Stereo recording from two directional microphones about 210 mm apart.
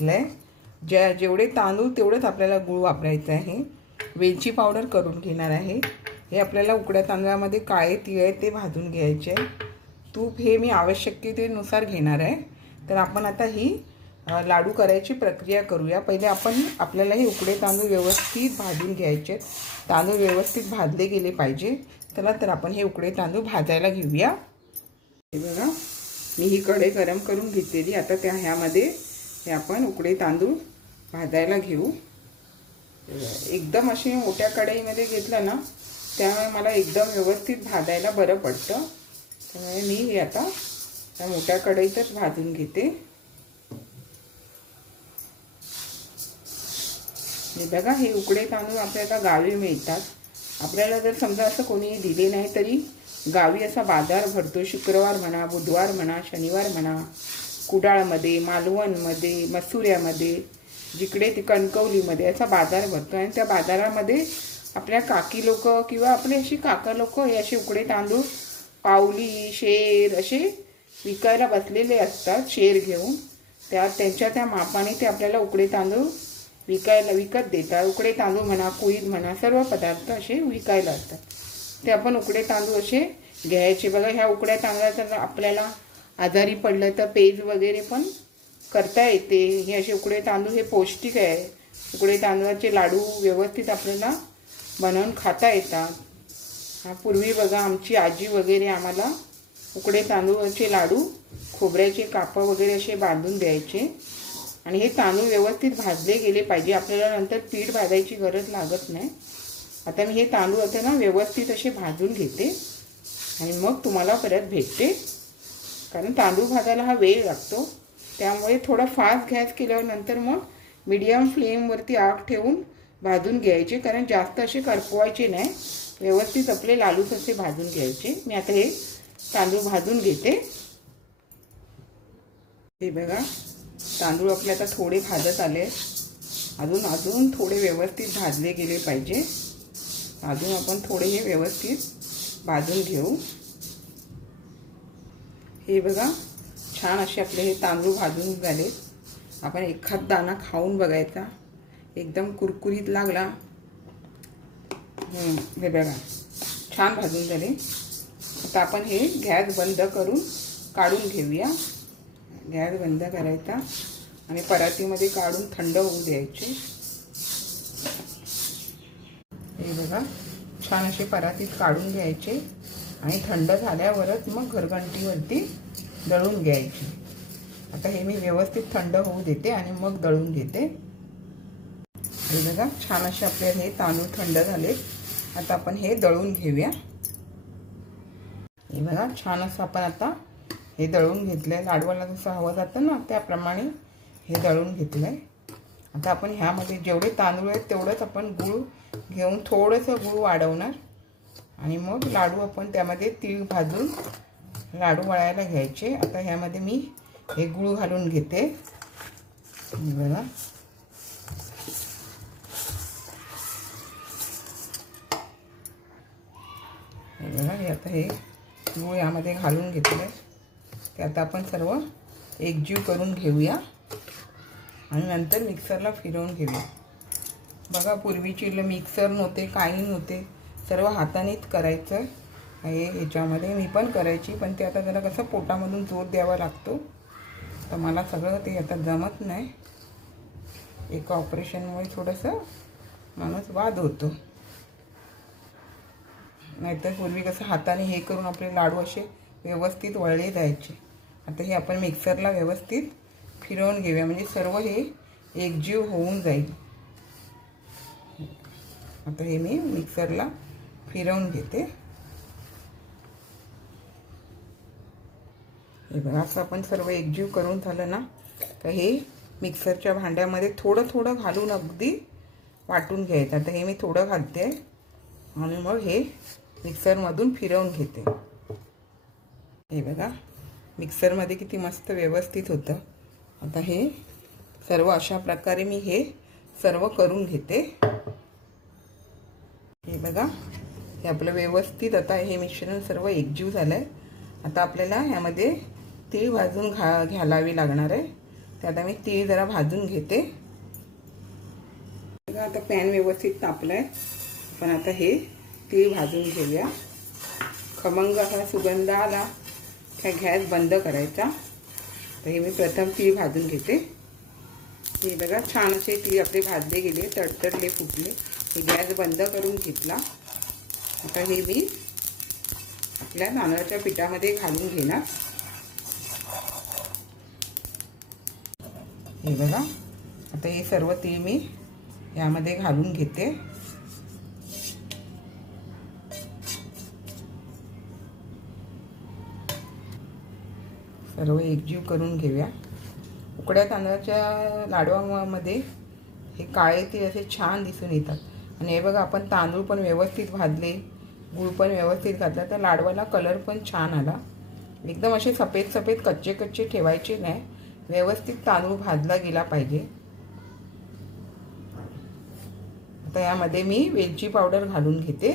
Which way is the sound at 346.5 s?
30° left (ahead or behind).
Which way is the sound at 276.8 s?
30° left (ahead or behind).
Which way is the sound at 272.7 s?
35° left (ahead or behind).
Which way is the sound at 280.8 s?
30° left (ahead or behind).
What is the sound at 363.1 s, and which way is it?
Speech, 30° left (ahead or behind).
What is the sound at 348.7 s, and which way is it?
Speech, 30° left (ahead or behind).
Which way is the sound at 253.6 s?
25° left (ahead or behind).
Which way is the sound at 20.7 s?
30° left (ahead or behind).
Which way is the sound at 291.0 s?
35° left (ahead or behind).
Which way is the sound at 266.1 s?
30° left (ahead or behind).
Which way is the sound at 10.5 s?
35° left (ahead or behind).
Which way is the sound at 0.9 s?
35° left (ahead or behind).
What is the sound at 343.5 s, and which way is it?
Speech, 30° left (ahead or behind).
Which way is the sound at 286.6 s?
35° left (ahead or behind).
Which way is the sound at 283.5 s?
45° left (ahead or behind).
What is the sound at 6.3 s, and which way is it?
Speech, 40° left (ahead or behind).